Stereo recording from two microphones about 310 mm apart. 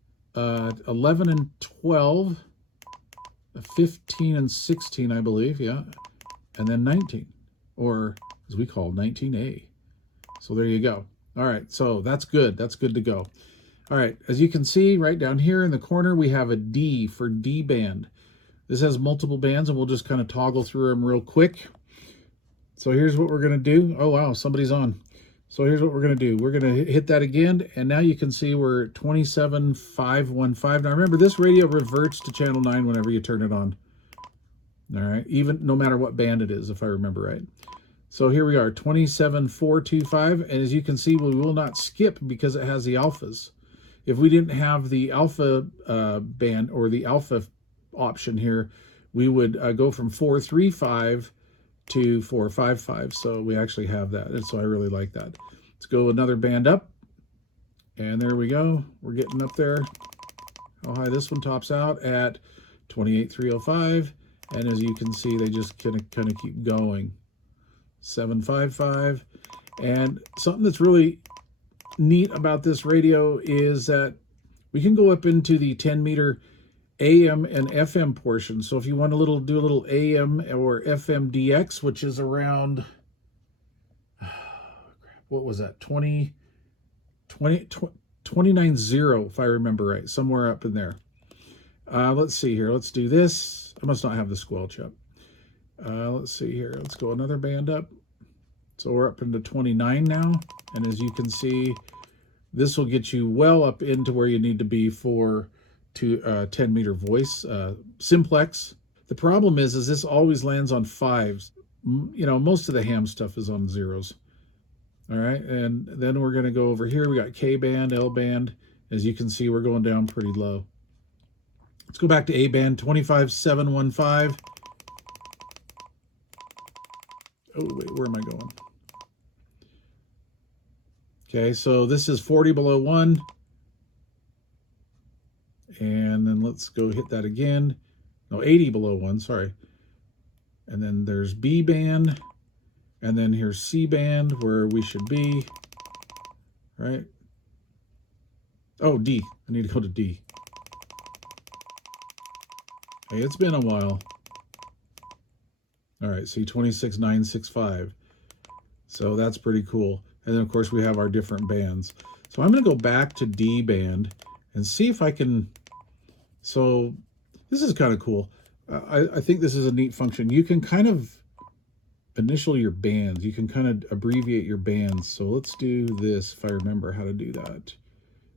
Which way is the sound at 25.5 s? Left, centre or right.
Left.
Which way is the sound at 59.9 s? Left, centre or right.
Centre.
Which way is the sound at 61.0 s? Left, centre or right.
Centre.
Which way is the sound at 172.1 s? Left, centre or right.
Left.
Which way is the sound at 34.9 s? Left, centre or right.
Centre.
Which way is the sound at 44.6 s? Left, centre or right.
Centre.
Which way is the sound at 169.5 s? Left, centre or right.
Left.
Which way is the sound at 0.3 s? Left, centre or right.
Centre.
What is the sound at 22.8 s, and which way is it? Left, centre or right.
Speech, left.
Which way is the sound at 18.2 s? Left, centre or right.
Centre.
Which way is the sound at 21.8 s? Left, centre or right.
Left.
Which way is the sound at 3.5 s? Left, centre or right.
Centre.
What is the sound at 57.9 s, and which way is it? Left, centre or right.
Speech, centre.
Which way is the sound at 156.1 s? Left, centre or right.
Left.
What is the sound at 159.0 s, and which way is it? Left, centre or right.
Speech, left.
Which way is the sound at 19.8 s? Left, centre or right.
Centre.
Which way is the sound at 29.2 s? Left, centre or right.
Centre.